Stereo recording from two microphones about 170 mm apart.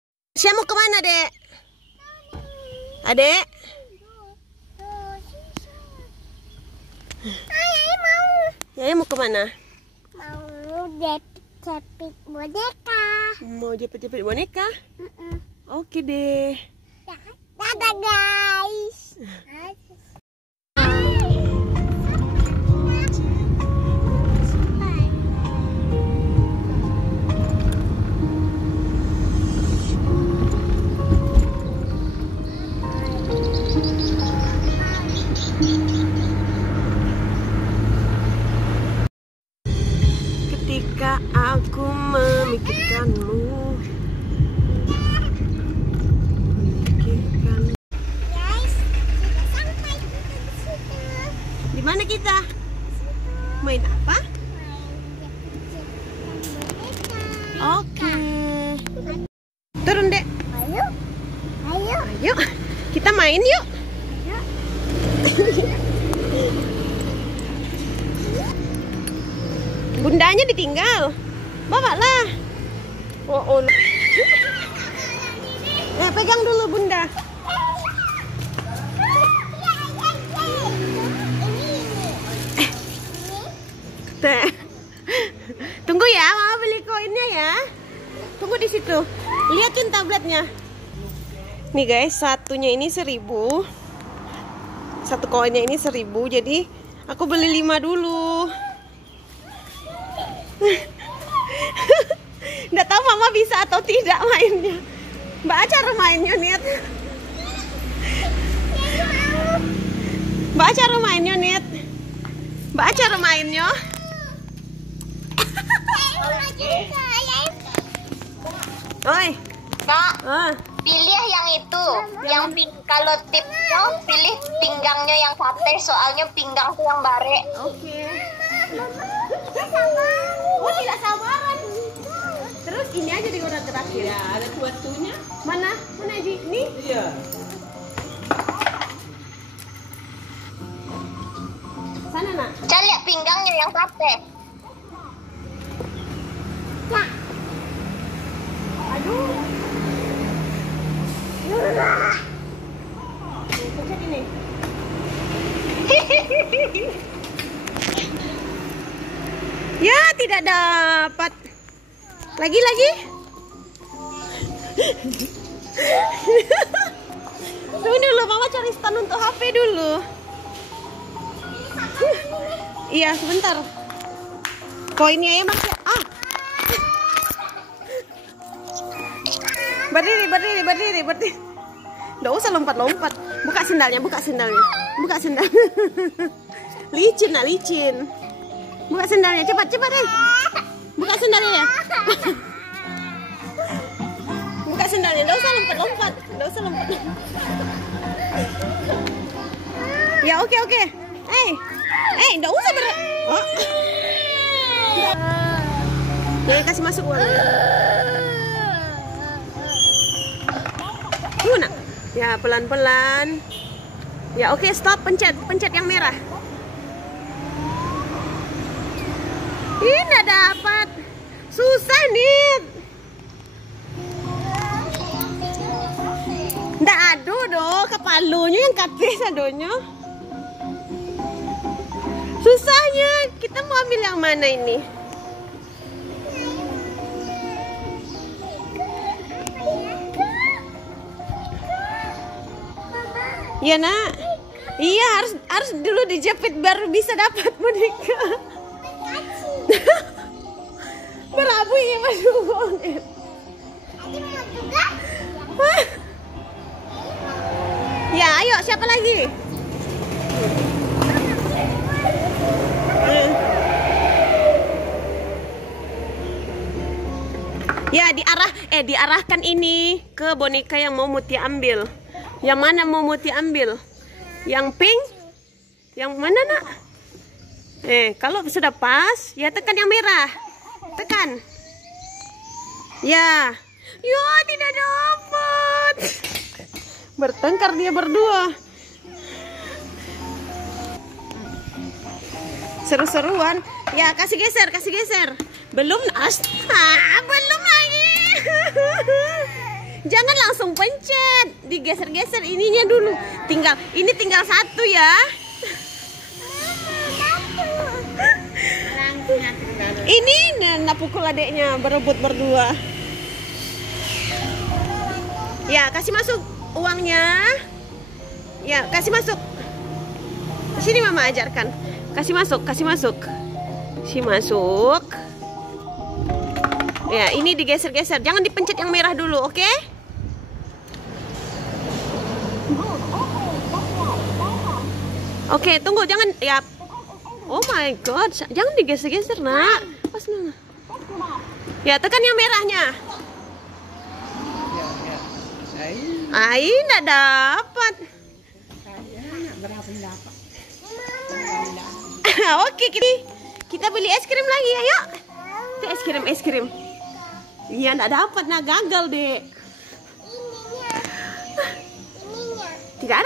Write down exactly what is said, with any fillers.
Saya mau kemana, Dek? Adek? Ayah mau. Ayah mau kemana? Mau jepit-jepit boneka. Mau jepit-jepit boneka? Mm -mm. Oke deh. Dadah guys. Ketika aku memikirkanmu, memikirkan. Guys, sudah sampai kita di situ. Di mana kita? Situ. Main apa? Main jepit-jepitan boneka. Oke. Turun, Dek. Ayo. Ayo. Ayo. Kita main yuk. Ayo. Bundanya ditinggal. Bawalah. Oh, oh. Ya, pegang dulu Bunda. Eh. Tunggu ya, Mama beli koinnya ya. Tunggu di situ. Liatin tabletnya. Nih guys, satunya ini seribu. Satu koinnya ini seribu. Jadi aku beli lima dulu. Nggak tahu Mama bisa atau tidak mainnya. Mbak Acar mainnya Nyet. Mbak Acar mainnya Nyet. Mbak Acar mainnya. Oi, Kak, ah. Pilih yang itu, yang ping kalau tipnya pilih pinggangnya yang sate, soalnya pinggang tuh yang bare. Oke. Oh, tidak sabaran. Terus ini aja digerak-gerakin. Ya, ada kuatunya. Mana? Mana Ji? Ini? Iya. Sana, Nak. Cari lihat pinggangnya yang sate. Ya. Aduh. Pencet ini. Ya, tidak dapat. Lagi-lagi. Tunggu dulu, Mama cari stand untuk H P dulu. Iya, sebentar. Koinnya ya masih. Ah. Berdiri, berdiri, berdiri, berdiri. Nggak usah lompat-lompat. Buka sendalnya, buka sendalnya. Buka sendal. Licin, nak licin. Buka sendalnya, cepat cepat Ren. Buka sendalnya. Buka sendalnya, nggak usah lompat-lompat, nggak usah lompat. Ya oke oke. Eh, eh, nggak usah ber. Oh. Jangan kasih masuk uang. Tunggu nak. Ya pelan-pelan. Ya oke, stop, pencet, pencet yang merah. Ih, nggak dapat. Susah nih. Nggak ado doh, kepalunya yang katis adonya. Susahnya, kita mau ambil yang mana ini? Iya nak. Iya, harus harus dulu dijepit baru bisa dapat boneka. Berabu ini masuk uang. Ya, ayo siapa lagi? Ya, diarah eh diarahkan ini ke boneka yang mau Muti ambil. Yang mana mau Muti ambil? Yang pink? Yang mana nak? Eh, kalau sudah pas, ya tekan yang merah. Tekan. Ya. Yo, tidak dapat. Bertengkar dia berdua. Seru-seruan. Ya, kasih geser, kasih geser. Belum as. Ah, belum lagi. Jangan langsung pencet, digeser-geser ininya dulu. Tinggal, ini tinggal satu ya. Ini nak pukul adeknya, berebut berdua. Ya, kasih masuk uangnya. Ya, kasih masuk. Di sini mama ajarkan. Kasih masuk, kasih masuk. Kasih masuk. Ya, ini digeser-geser. Jangan dipencet yang merah dulu, oke? Okay? Oke, okay, tunggu, jangan ya. Oh my god, jangan digeser-geser, nak. Pas mana? Ya, tekan yang merahnya. Ai, enggak dapat. Oke, okay, kita beli es krim lagi, ayo. Itu es krim, es krim. Iya, enggak dapat, nah gagal, Dek. Tidak ada.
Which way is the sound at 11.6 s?
20° left (ahead or behind).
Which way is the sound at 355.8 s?
10° right (ahead or behind).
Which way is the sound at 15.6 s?
55° right (ahead or behind).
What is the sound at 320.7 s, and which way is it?
Speech, 5° left (ahead or behind).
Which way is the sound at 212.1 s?
15° left (ahead or behind).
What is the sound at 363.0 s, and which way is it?
Music, 15° right (ahead or behind).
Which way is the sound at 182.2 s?
25° right (ahead or behind).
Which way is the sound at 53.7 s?
35° right (ahead or behind).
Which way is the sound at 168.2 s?
25° left (ahead or behind).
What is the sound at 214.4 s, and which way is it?
Speech, 20° left (ahead or behind).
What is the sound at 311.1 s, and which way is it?
Speech, 15° right (ahead or behind).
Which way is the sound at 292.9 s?
10° right (ahead or behind).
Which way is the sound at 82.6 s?
5° left (ahead or behind).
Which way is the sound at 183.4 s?
10° left (ahead or behind).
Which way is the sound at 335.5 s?
15° right (ahead or behind).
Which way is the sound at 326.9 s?
Centre (ahead or behind).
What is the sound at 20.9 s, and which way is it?
Cat, centre (ahead or behind).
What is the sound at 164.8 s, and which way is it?
Speech, 45° left (ahead or behind).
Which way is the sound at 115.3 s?
Centre (ahead or behind).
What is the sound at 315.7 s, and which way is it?
A woman's voice, 5° left (ahead or behind).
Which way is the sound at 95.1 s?
5° right (ahead or behind).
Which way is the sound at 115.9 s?
35° right (ahead or behind).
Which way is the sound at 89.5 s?
30° right (ahead or behind).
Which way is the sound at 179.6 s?
15° right (ahead or behind).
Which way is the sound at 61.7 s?
20° left (ahead or behind).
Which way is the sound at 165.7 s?
15° left (ahead or behind).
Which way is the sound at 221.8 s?
5° left (ahead or behind).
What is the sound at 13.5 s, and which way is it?
Speech, 55° right (ahead or behind).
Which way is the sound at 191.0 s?
30° left (ahead or behind).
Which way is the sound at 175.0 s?
50° right (ahead or behind).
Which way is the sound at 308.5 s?
20° right (ahead or behind).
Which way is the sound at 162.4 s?
5° right (ahead or behind).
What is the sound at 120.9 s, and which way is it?
A child's voice, 20° left (ahead or behind).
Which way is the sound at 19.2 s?
55° right (ahead or behind).